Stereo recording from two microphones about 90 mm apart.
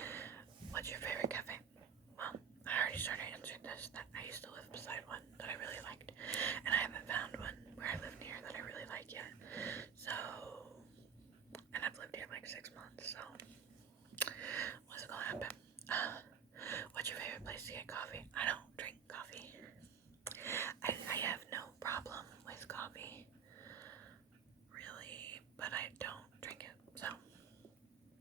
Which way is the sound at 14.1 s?
20° left (ahead or behind).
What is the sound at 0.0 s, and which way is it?
Whispering, 25° left (ahead or behind).